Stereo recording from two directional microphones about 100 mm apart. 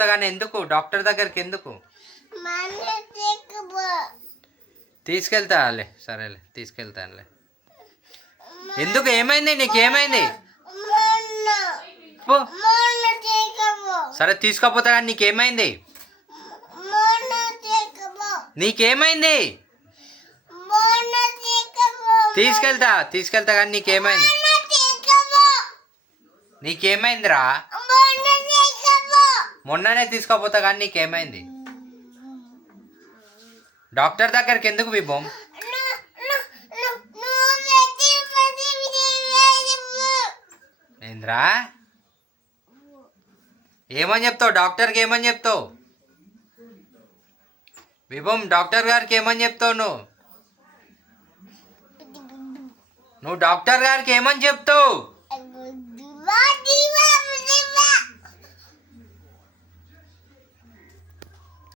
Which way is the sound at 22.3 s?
10° left (ahead or behind).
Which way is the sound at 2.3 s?
5° left (ahead or behind).